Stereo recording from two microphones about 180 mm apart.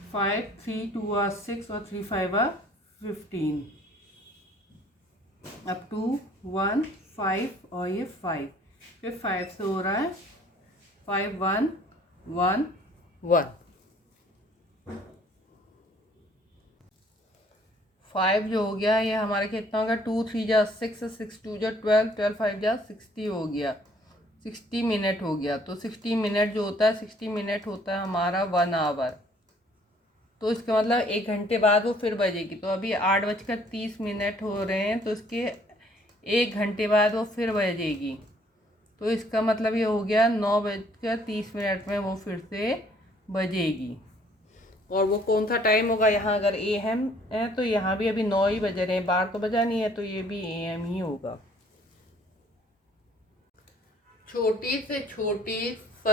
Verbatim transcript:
Five, three to are six और three five are fifteen, अब to, one, five और ये फाइव, फिर फाइव से हो रहा है five, one, one, one. Five जो हो गया ये हमारे कितना होगा, टू थ्री जा सिक्स, सिक्स टू जा ट्वेल्व, ट्वेल्व फाइव जा सिक्सटी हो गया, सिक्सटी मिनट हो गया। तो सिक्सटी मिनट जो होता है, सिक्सटी मिनट होता है हमारा वन आवर। तो इसका मतलब एक घंटे बाद वो फिर बजेगी। तो अभी आठ बजकर तीस मिनट हो रहे हैं, तो इसके एक घंटे बाद वो फिर बजेगी। तो इसका मतलब ये हो गया नौ बजकर तीस मिनट में वो फिर से बजेगी। और वो कौन सा टाइम होगा, यहाँ अगर ए एम है तो यहाँ भी अभी नौ ही बज रहे हैं, बारह तो बजा नहीं है, तो ये भी ए एम ही होगा। छोटी से छोटी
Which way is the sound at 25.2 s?
25° left (ahead or behind).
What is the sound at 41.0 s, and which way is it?
Speech, centre (ahead or behind).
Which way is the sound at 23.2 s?
25° left (ahead or behind).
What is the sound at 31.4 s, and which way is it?
Speech, 35° left (ahead or behind).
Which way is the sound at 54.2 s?
50° left (ahead or behind).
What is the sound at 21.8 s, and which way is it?
Speech, 25° left (ahead or behind).